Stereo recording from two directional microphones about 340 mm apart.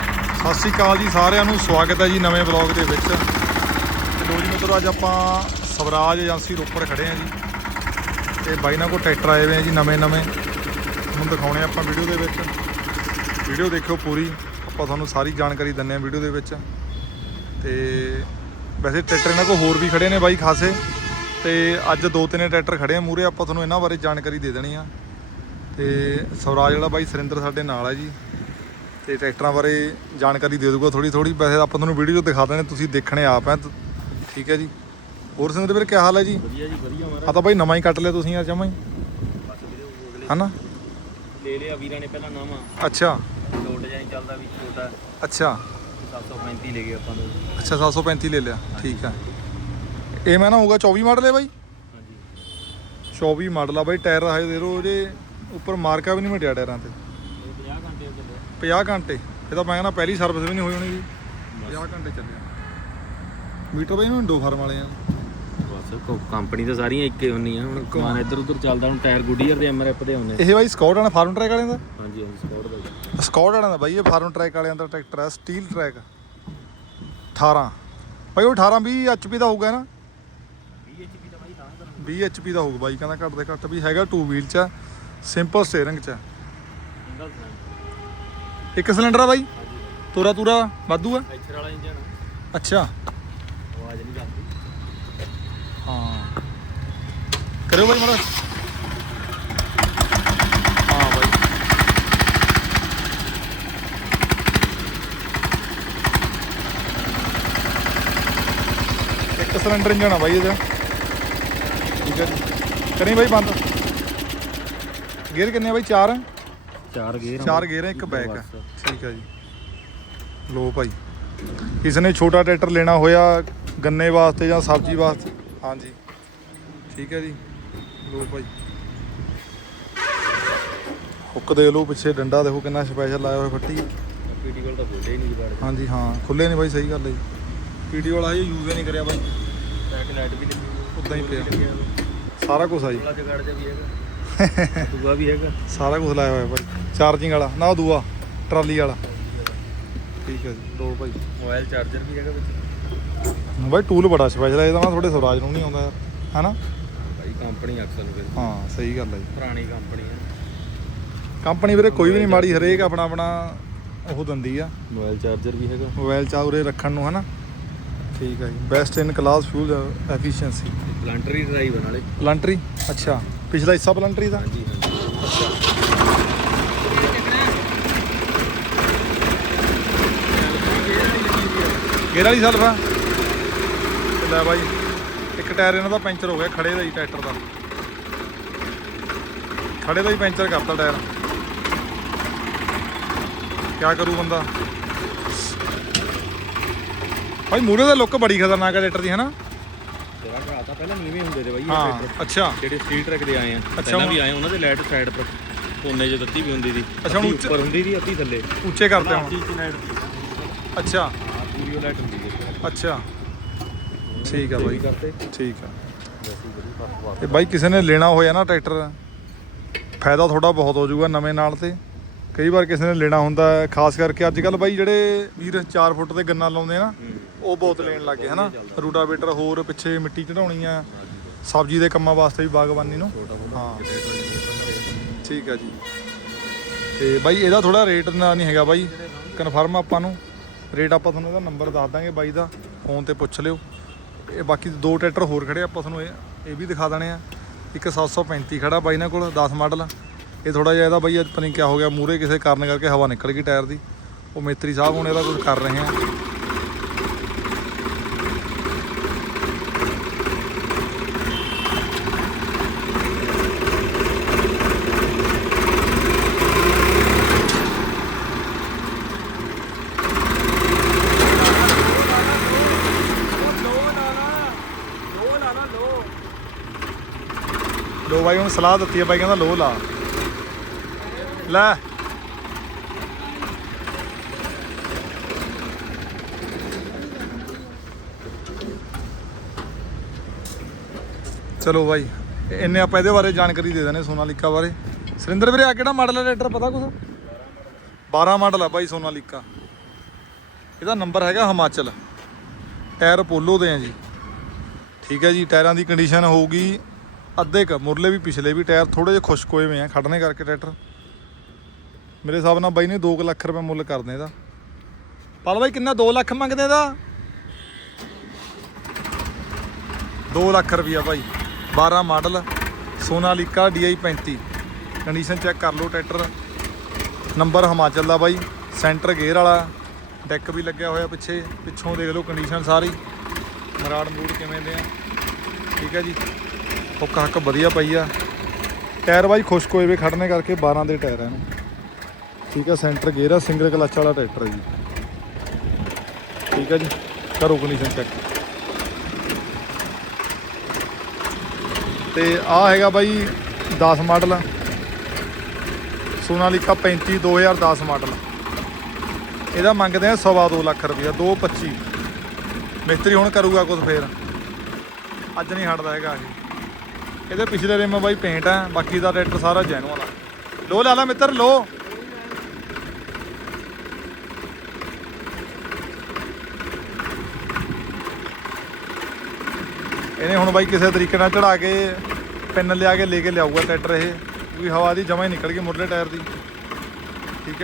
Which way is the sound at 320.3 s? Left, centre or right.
Centre.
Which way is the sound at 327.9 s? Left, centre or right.
Centre.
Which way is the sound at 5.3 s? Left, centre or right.
Centre.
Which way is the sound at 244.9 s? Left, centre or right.
Centre.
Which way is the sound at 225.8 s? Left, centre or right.
Right.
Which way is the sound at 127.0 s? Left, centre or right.
Centre.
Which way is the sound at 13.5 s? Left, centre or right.
Centre.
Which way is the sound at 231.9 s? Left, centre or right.
Right.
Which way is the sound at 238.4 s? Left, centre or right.
Right.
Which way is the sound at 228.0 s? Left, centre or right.
Right.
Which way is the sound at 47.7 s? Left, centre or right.
Centre.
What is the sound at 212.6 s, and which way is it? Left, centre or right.
Speech, centre.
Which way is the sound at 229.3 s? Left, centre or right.
Right.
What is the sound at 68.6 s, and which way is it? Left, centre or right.
Speech, centre.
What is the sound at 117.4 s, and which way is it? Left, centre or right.
Speech, centre.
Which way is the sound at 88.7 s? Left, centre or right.
Centre.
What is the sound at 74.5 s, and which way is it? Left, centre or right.
Speech, right.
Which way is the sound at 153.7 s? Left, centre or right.
Centre.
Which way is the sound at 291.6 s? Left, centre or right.
Centre.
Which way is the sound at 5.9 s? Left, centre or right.
Centre.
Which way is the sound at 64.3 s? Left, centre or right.
Right.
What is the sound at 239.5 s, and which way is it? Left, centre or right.
Speech, centre.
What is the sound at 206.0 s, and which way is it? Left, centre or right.
Speech, left.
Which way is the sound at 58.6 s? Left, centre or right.
Centre.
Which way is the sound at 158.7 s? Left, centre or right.
Centre.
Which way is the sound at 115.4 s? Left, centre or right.
Centre.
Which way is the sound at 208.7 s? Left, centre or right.
Centre.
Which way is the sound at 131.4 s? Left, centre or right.
Right.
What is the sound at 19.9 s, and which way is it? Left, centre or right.
Speech, centre.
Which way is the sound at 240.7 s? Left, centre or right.
Right.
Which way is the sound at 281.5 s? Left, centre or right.
Centre.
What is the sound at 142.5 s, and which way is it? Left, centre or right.
Speech, centre.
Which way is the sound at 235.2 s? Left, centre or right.
Centre.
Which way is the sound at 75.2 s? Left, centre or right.
Centre.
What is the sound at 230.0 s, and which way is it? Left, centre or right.
Speech, right.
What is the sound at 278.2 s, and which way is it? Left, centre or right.
Speech, centre.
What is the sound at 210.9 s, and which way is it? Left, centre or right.
Speech, centre.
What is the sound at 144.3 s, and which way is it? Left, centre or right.
Speech, centre.